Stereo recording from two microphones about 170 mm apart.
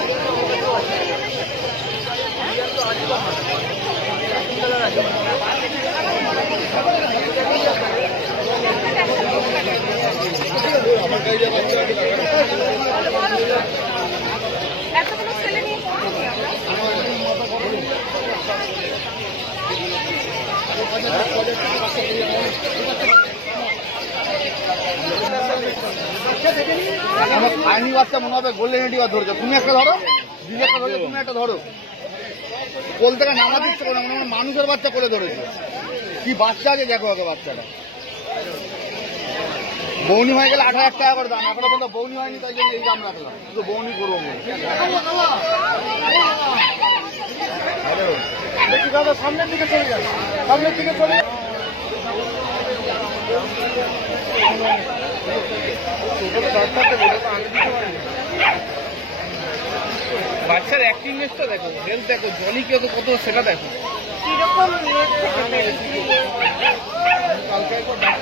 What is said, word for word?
এতগুলো ছেলে নিয়ে আমার ফাইনি বাচ্চা মনে হবে গোল্ডেন রেডিওয়ার ধরেছে। তুমি একটা ধরো, দিদি একটা ধরেছে, তুমি একটা ধরো। কোল থেকে নামা দিচ্ছে কোনো মানুষের বাচ্চা কোলে ধরেছে। কি বাচ্চা আছে দেখো আগে বাচ্চাটা। বৌনি হয়ে গেলে আট হাজার টাকা করে দাম, এখনো পর্যন্ত বৌনি হয়নি, তাই জন্য এই দাম রাখলাম। শুধু বৌনি করবো সামনের দিকে চলে যাবে, সামনের দিকে চলে যাবে। বাচ্চার অ্যাক্টিভনেসটা দেখো, হেলথ দেখো, জনি কে কত সেটা দেখো।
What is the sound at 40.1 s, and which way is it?
A man's voice, 60° left (ahead or behind).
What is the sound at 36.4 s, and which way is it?
A man's voice, 50° left (ahead or behind).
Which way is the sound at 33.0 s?
60° left (ahead or behind).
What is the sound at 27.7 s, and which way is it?
A man's voice, 35° left (ahead or behind).